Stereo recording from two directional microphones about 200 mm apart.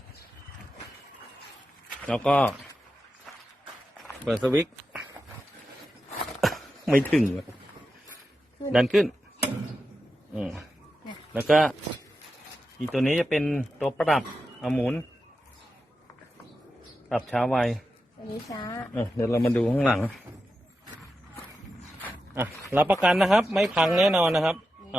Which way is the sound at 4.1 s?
Centre (ahead or behind).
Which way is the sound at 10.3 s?
5° right (ahead or behind).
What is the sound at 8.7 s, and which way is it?
Speech, centre (ahead or behind).